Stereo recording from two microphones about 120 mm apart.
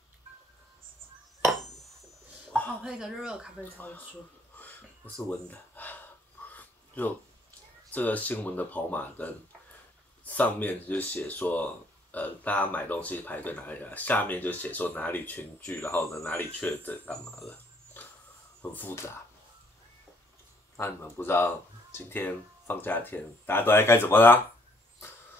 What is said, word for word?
好配个热热咖啡超舒服。我是闻的，就这个新闻的跑马灯上面就写说，呃，大家买东西排队哪里来，下面就写说哪里群聚，然后呢哪里确诊干嘛的，很复杂。那你们不知道今天放假天大家都在干什么呢？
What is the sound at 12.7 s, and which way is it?
Speech, 15° left (ahead or behind).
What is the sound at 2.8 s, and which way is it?
Speech, 5° right (ahead or behind).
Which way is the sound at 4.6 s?
15° left (ahead or behind).